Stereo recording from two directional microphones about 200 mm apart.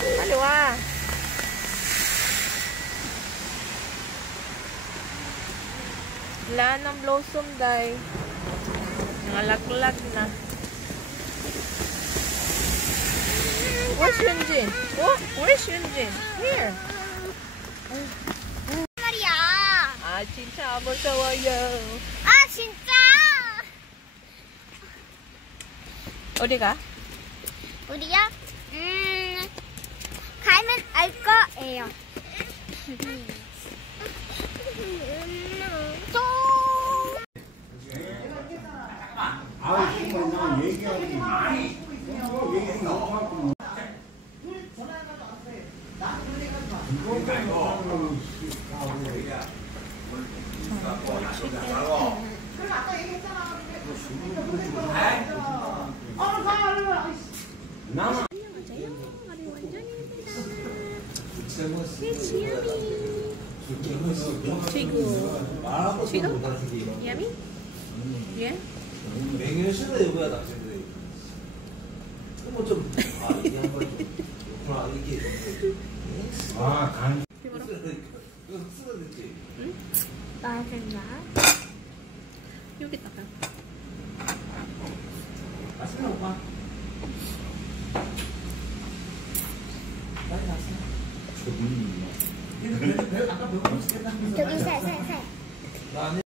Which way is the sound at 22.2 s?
10° right (ahead or behind).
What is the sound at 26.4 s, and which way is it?
Speech, 15° left (ahead or behind).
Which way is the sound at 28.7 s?
10° right (ahead or behind).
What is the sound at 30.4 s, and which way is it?
A child's voice, 10° right (ahead or behind).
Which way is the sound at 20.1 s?
10° left (ahead or behind).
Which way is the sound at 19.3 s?
5° right (ahead or behind).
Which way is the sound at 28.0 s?
20° right (ahead or behind).